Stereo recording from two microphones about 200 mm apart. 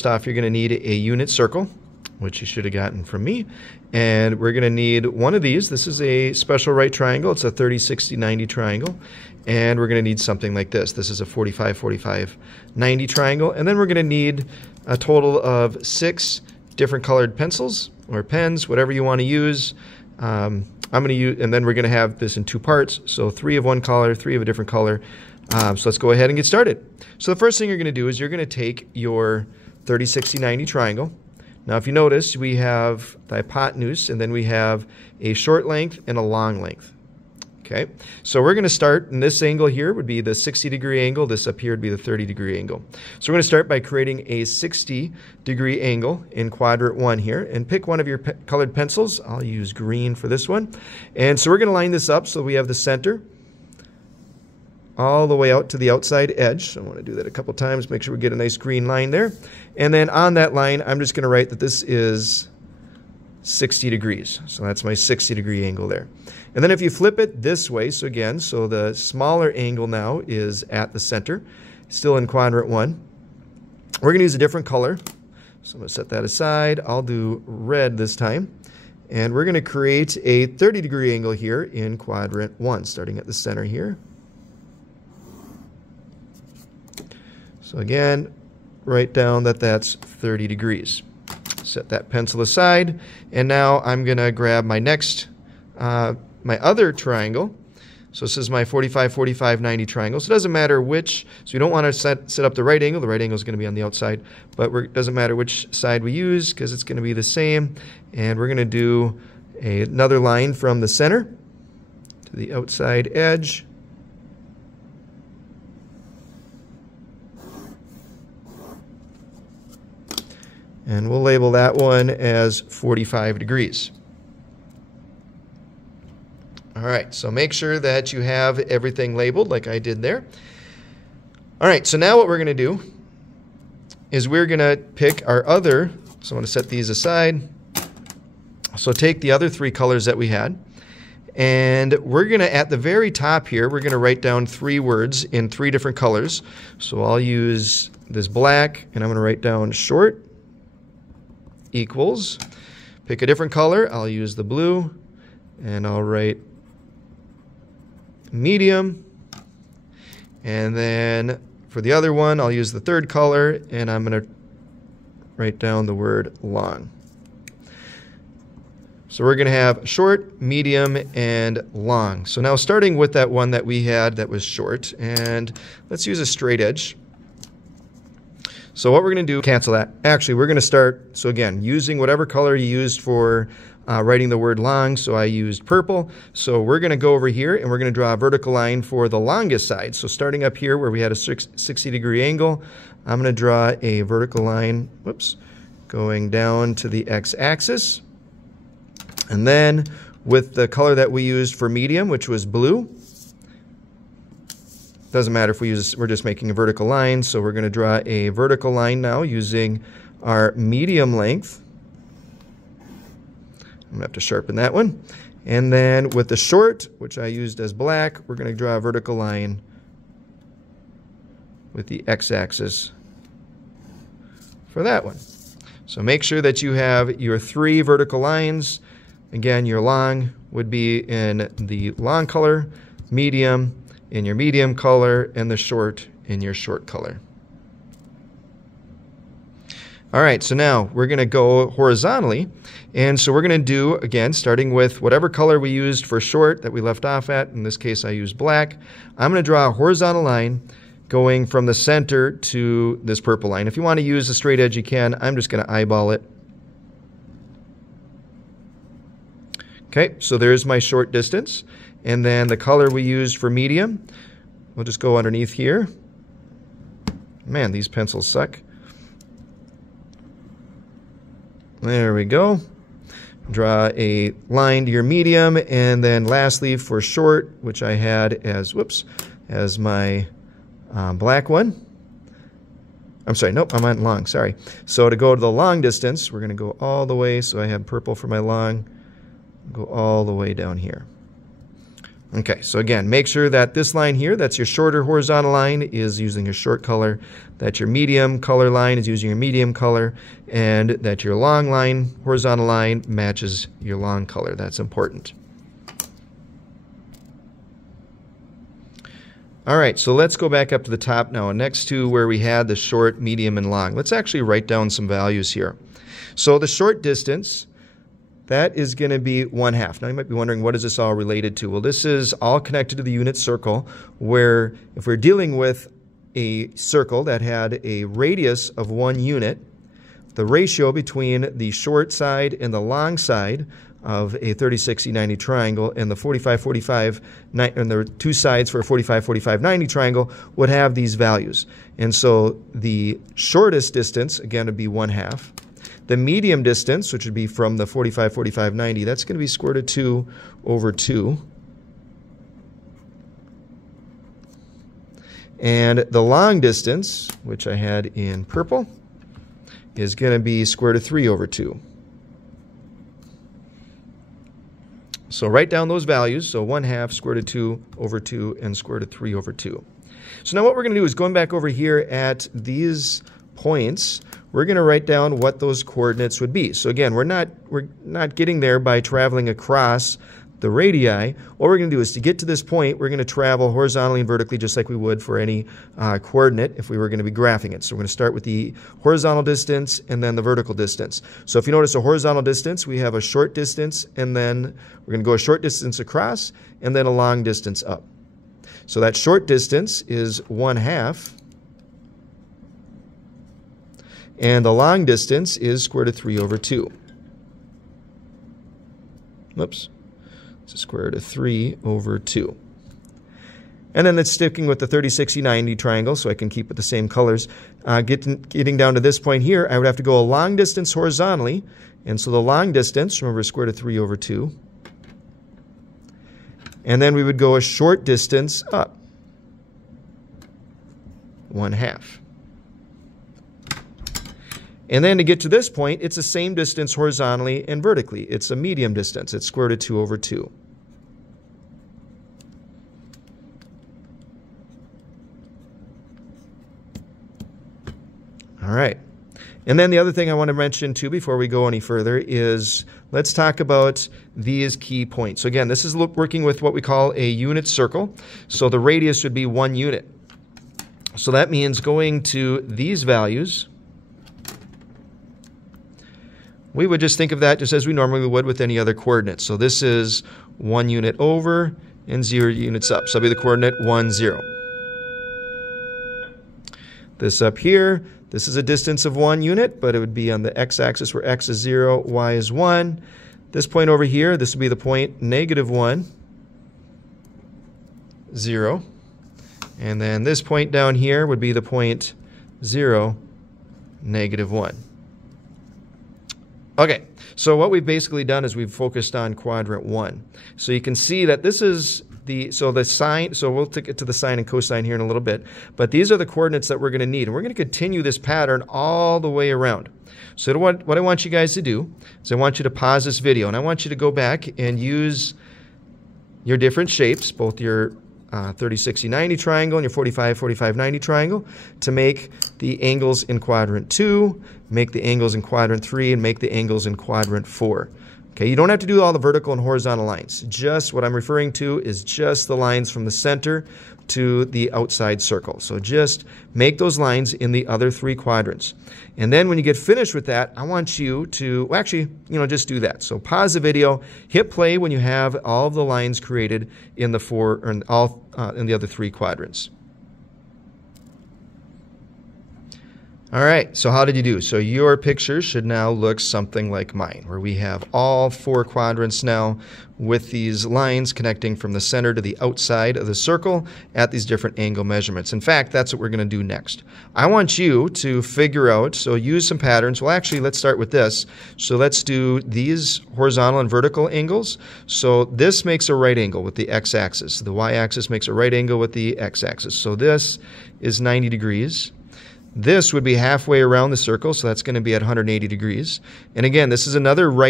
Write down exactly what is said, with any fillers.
First off, you're going to need a unit circle, which you should have gotten from me, and we're going to need one of these. This is a special right triangle. It's a thirty sixty ninety triangle, and we're going to need something like this. This is a forty-five forty-five ninety triangle, and then we're going to need a total of six different colored pencils or pens, whatever you want to use. Um, I'm going to use, and then we're going to have this in two parts, so three of one color, three of a different color. Um, so let's go ahead and get started. So the first thing you're going to do is you're going to take your thirty sixty ninety triangle. Now if you notice, we have the hypotenuse, and then we have a short length and a long length. Okay, so we're going to start, and this angle here would be the sixty degree angle, this up here would be the thirty degree angle. So we're going to start by creating a sixty degree angle in quadrant one here, and pick one of your pe colored pencils. I'll use green for this one. And so we're going to line this up so we have the center all the way out to the outside edge. So I want to do that a couple times, make sure we get a nice green line there. And then on that line, I'm just going to write that this is sixty degrees. So that's my sixty degree angle there. And then if you flip it this way, so again, so the smaller angle now is at the center, still in quadrant one. We're going to use a different color. So I'm going to set that aside. I'll do red this time. And we're going to create a thirty degree angle here in quadrant one, starting at the center here. So again, write down that that's thirty degrees. Set that pencil aside, and now I'm going to grab my next, uh, my other triangle. So this is my forty-five forty-five ninety triangle. So it doesn't matter which, so you don't want to set, set up the right angle. The right angle is going to be on the outside, but we're, it doesn't matter which side we use because it's going to be the same. And we're going to do a, another line from the center to the outside edge. And we'll label that one as forty-five degrees. All right, so make sure that you have everything labeled like I did there. All right, so now what we're going to do is we're going to pick our other, so I'm going to set these aside. So take the other three colors that we had, and we're going to, at the very top here, we're going to write down three words in three different colors. So I'll use this black, and I'm going to write down short equals, pick a different color, I'll use the blue, and I'll write medium, And then for the other one, I'll use the third color, and I'm going to write down the word long. So we're going to have short, medium, and long. So now starting with that one that we had that was short, and let's use a straight edge. So what we're going to do, cancel that. Actually, we're going to start, so again, using whatever color you used for uh, writing the word long. So I used purple. So we're going to go over here, and we're going to draw a vertical line for the longest side. So starting up here where we had a sixty degree angle, I'm going to draw a vertical line, whoops, going down to the x-axis. And then with the color that we used for medium, which was blue, doesn't matter if we use, we're just making a vertical line, so we're going to draw a vertical line now using our medium length. I'm going to have to sharpen that one. And then with the short, which I used as black, we're going to draw a vertical line with the x-axis for that one. So make sure that you have your three vertical lines. Again, your long would be in the long color, medium in your medium color, and the short in your short color. All right, so now we're going to go horizontally. And so we're going to do, again, starting with whatever color we used for short that we left off at. In this case, I used black. I'm going to draw a horizontal line going from the center to this purple line. If you want to use a straight edge, you can. I'm just going to eyeball it. Okay, so there's my short distance. And then the color we used for medium, we'll just go underneath here. Man, these pencils suck. There we go. Draw a line to your medium, and then lastly for short, which I had as, whoops, as my um, black one. I'm sorry, nope, I'm on long, sorry. So to go to the long distance, we're going to go all the way, so I have purple for my long. Go all the way down here. Okay, so again, make sure that this line here, that's your shorter horizontal line, is using your short color, that your medium color line is using your medium color, and that your long line, horizontal line, matches your long color. That's important. All right, so let's go back up to the top now, next to where we had the short, medium, and long. Let's actually write down some values here. So the short distance, that is going to be one half. Now you might be wondering, what is this all related to? Well, this is all connected to the unit circle, where if we're dealing with a circle that had a radius of one unit, the ratio between the short side and the long side of a thirty sixty ninety triangle and the forty-five forty-five and the two sides for a forty-five forty-five ninety triangle would have these values. And so the shortest distance, again, would be one half. The medium distance, which would be from the forty-five forty-five ninety, that's going to be square root of two over two. And the long distance, which I had in purple, is going to be square root of three over two. So write down those values. So one half, square root of two over two, and square root of three over two. So now what we're going to do is, going back over here at these points, we're going to write down what those coordinates would be. So again, we're not, we're not getting there by traveling across the radii. What we're going to do is, to get to this point, we're going to travel horizontally and vertically just like we would for any uh, coordinate if we were going to be graphing it. So we're going to start with the horizontal distance and then the vertical distance. So if you notice a horizontal distance, we have a short distance, and then we're going to go a short distance across and then a long distance up. So that short distance is one half, and the long distance is square root of three over two. Whoops. It's square root of three over two. And then it's sticking with the thirty sixty ninety triangle, so I can keep it the same colors. Uh, getting, getting down to this point here, I would have to go a long distance horizontally. And so the long distance, remember, is square root of three over two. And then we would go a short distance up, one half. And then to get to this point, it's the same distance horizontally and vertically. It's a medium distance. It's square root of two over two. All right. And then the other thing I want to mention too before we go any further is, let's talk about these key points. So again, this is working with what we call a unit circle. So the radius would be one unit. So that means going to these values, we would just think of that just as we normally would with any other coordinate. So this is one unit over and zero units up. So that'll be the coordinate one, zero. This up here, this is a distance of one unit, but it would be on the x-axis where x is zero, y is one. This point over here, this would be the point negative one, zero. And then this point down here would be the point zero, negative one. Okay, so what we've basically done is we've focused on quadrant one. So you can see that this is the, so the sine, so we'll get to the sine and cosine here in a little bit, but these are the coordinates that we're going to need. And we're going to continue this pattern all the way around. So what, what I want you guys to do is I want you to pause this video, and I want you to go back and use your different shapes, both your uh, thirty sixty ninety triangle and your forty-five forty-five ninety triangle, to make the angles in quadrant two, make the angles in quadrant three, and make the angles in quadrant four. Okay, you don't have to do all the vertical and horizontal lines. Just what I'm referring to is just the lines from the center to the outside circle. So just make those lines in the other three quadrants. And then when you get finished with that, I want you to, well, actually, you know, just do that. So pause the video, hit play when you have all of the lines created in the four, or in all uh, in the other three quadrants. All right, so how did you do? So your picture should now look something like mine, where we have all four quadrants now with these lines connecting from the center to the outside of the circle at these different angle measurements. In fact, that's what we're going to do next. I want you to figure out, so use some patterns. Well, actually, let's start with this. So let's do these horizontal and vertical angles. So this makes a right angle with the x-axis. The y-axis makes a right angle with the x-axis. So this is ninety degrees. This would be halfway around the circle, so that's going to be at one hundred eighty degrees. And again, this is another right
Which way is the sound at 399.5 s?
15° left (ahead or behind).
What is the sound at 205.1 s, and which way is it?
Speech, 10° left (ahead or behind).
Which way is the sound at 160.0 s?
5° right (ahead or behind).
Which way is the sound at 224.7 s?
5° left (ahead or behind).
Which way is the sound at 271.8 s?
10° left (ahead or behind).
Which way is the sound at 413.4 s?
15° left (ahead or behind).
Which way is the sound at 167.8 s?
10° left (ahead or behind).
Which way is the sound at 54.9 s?
10° left (ahead or behind).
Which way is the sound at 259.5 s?
10° left (ahead or behind).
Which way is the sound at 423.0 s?
15° left (ahead or behind).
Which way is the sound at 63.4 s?
10° left (ahead or behind).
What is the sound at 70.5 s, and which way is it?
Speech, 10° left (ahead or behind).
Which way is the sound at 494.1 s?
5° left (ahead or behind).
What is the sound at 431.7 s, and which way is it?
Speech, 5° left (ahead or behind).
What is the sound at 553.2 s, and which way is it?
Speech, 5° left (ahead or behind).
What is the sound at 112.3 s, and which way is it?
Speech, 10° left (ahead or behind).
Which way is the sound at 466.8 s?
5° left (ahead or behind).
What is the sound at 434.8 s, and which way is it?
Speech, 5° left (ahead or behind).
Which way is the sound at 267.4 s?
5° left (ahead or behind).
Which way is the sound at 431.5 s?
20° left (ahead or behind).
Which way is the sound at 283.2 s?
15° left (ahead or behind).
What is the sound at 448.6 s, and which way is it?
A man's voice, 15° left (ahead or behind).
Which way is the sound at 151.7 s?
5° left (ahead or behind).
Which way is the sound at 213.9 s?
10° left (ahead or behind).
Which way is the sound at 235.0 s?
5° left (ahead or behind).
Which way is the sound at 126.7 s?
Centre (ahead or behind).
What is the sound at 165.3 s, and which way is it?
Speech, 10° left (ahead or behind).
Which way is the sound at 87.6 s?
15° left (ahead or behind).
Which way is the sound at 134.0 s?
Centre (ahead or behind).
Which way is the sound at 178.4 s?
Centre (ahead or behind).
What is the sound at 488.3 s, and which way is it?
A man's voice, centre (ahead or behind).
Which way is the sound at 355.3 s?
15° left (ahead or behind).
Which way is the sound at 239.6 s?
Centre (ahead or behind).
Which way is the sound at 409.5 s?
20° left (ahead or behind).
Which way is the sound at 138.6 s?
5° left (ahead or behind).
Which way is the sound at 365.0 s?
Centre (ahead or behind).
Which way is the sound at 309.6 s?
5° left (ahead or behind).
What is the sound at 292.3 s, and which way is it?
Speech, 10° left (ahead or behind).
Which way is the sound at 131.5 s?
Centre (ahead or behind).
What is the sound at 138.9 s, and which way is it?
Speech, centre (ahead or behind).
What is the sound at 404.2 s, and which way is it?
Speech, 15° left (ahead or behind).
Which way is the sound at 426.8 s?
10° left (ahead or behind).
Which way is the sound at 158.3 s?
10° left (ahead or behind).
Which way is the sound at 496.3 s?
5° left (ahead or behind).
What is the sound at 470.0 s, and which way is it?
Speech, centre (ahead or behind).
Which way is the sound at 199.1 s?
10° left (ahead or behind).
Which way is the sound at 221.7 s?
10° left (ahead or behind).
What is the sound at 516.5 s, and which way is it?
A man's voice, 5° left (ahead or behind).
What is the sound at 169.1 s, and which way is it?
Speech, 5° left (ahead or behind).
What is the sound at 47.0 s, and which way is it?
Speech, 10° left (ahead or behind).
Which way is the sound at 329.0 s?
15° left (ahead or behind).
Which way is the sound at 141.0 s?
5° right (ahead or behind).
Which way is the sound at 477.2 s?
10° left (ahead or behind).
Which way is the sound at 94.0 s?
Centre (ahead or behind).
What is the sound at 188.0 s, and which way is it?
Speech, 10° left (ahead or behind).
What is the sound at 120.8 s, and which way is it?
Speech, 15° left (ahead or behind).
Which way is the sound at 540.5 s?
15° left (ahead or behind).